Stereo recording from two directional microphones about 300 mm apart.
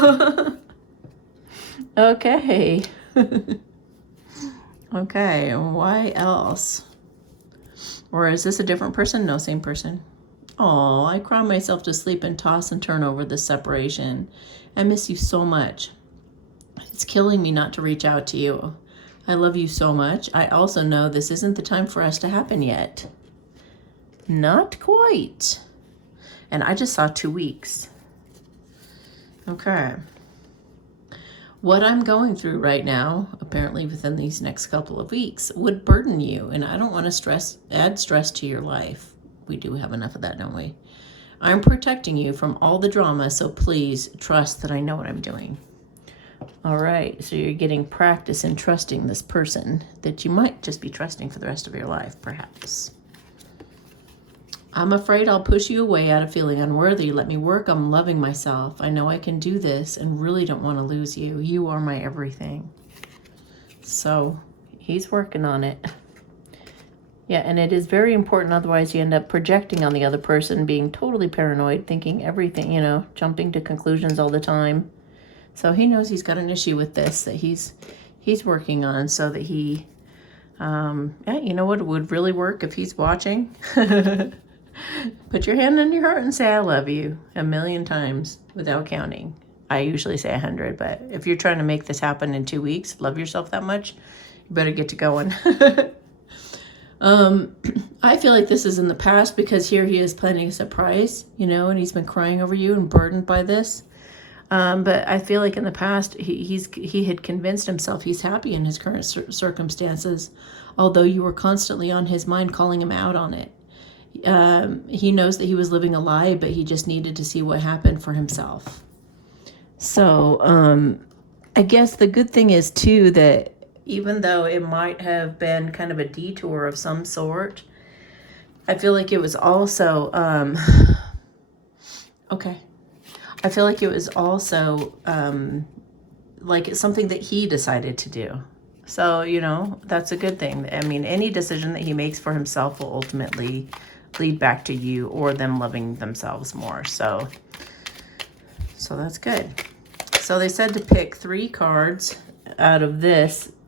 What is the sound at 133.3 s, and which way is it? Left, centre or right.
Speech, centre.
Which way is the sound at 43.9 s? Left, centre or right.
Centre.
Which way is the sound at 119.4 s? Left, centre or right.
Right.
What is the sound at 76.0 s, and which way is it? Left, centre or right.
Speech, centre.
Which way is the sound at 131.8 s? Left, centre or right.
Centre.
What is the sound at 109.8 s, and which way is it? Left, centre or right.
Speech, centre.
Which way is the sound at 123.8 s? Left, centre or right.
Centre.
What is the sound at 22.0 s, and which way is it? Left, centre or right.
Speech, centre.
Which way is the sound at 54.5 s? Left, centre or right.
Centre.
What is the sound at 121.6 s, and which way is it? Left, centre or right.
A woman's voice, left.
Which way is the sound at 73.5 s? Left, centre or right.
Right.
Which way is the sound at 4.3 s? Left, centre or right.
Centre.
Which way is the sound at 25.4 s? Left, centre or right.
Centre.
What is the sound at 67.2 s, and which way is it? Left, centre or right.
Speech, right.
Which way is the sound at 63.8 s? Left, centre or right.
Right.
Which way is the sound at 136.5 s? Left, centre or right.
Centre.